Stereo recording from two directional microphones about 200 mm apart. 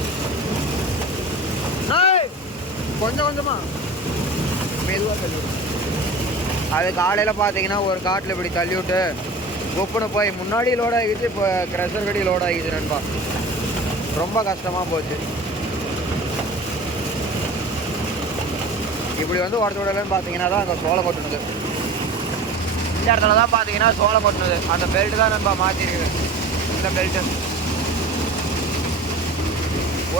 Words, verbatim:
கொஞ்சம் கொஞ்சமா மெதுவாக தள்ளி விடும். அது காலையில் பார்த்தீங்கன்னா ஒரு காட்டில் இப்படி தள்ளி விட்டு ஒப்புன்னு போய் முன்னாடி லோட் ஆகிடுச்சு, இப்போ க்ரெஷர் கடி லோட் ஆகிடுச்சு நண்பா. ரொம்ப கஷ்டமாக போச்சு. இப்படி வந்து உடச்சு விடலன்னு பார்த்தீங்கன்னா தான் அங்கே சோளம் கொட்டுனது. இந்த இடத்துல தான் பார்த்தீங்கன்னா சோளம் கொட்டுனது. அந்த பெல்ட்டு தான் நண்பா மாற்றிருக்குது. இந்த பெல்ட்டு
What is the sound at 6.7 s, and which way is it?
Speech, 15° left (ahead or behind).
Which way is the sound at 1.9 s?
30° left (ahead or behind).